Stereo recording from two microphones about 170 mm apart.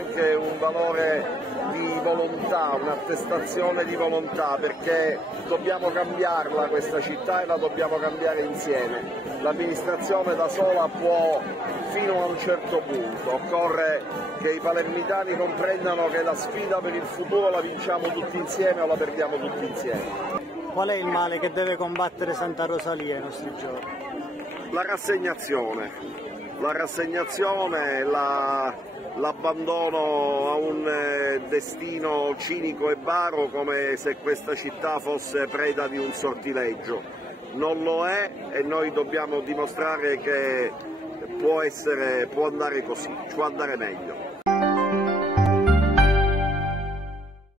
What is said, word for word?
Anche un valore di volontà, un'attestazione di volontà, perché dobbiamo cambiarla questa città e la dobbiamo cambiare insieme. L'amministrazione da sola può fino a un certo punto, occorre che i palermitani comprendano che la sfida per il futuro la vinciamo tutti insieme o la perdiamo tutti insieme. Qual è il male che deve combattere Santa Rosalia ai nostri giorni? La rassegnazione, la rassegnazione, la... l'abbandono a un destino cinico e baro, come se questa città fosse preda di un sortileggio. Non lo è e noi dobbiamo dimostrare che può essere, può andare così, può andare meglio.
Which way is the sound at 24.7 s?
15° right (ahead or behind).